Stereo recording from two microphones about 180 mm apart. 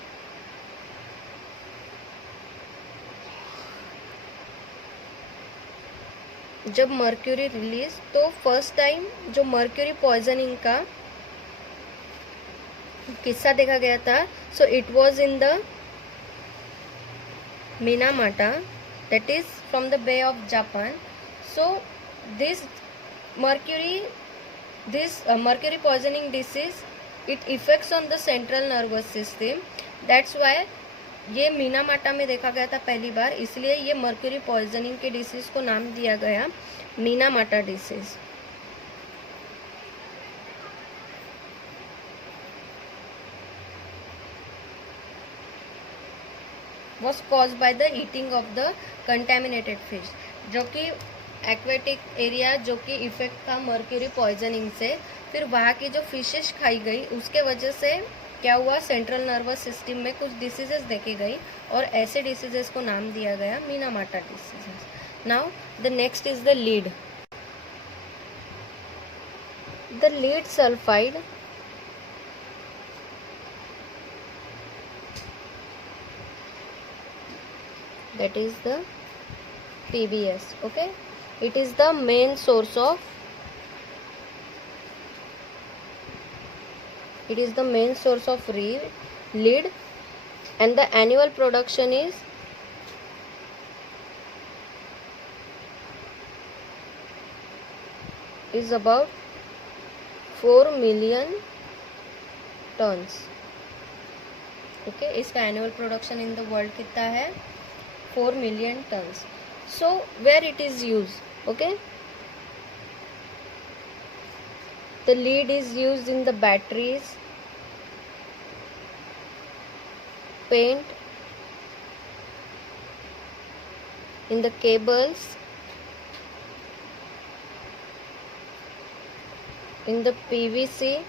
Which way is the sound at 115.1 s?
20° left (ahead or behind).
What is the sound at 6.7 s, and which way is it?
Speech, 45° left (ahead or behind).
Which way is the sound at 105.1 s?
35° left (ahead or behind).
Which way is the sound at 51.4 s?
45° left (ahead or behind).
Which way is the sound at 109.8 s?
35° left (ahead or behind).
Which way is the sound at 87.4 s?
20° left (ahead or behind).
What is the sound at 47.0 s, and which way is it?
A woman's voice, 45° left (ahead or behind).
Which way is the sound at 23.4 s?
45° left (ahead or behind).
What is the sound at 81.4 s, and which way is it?
Speech, 20° left (ahead or behind).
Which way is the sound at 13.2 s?
45° left (ahead or behind).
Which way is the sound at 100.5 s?
20° left (ahead or behind).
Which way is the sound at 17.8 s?
45° left (ahead or behind).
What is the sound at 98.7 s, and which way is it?
A woman's voice, 20° left (ahead or behind).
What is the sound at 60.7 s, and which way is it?
A woman's voice, 45° left (ahead or behind).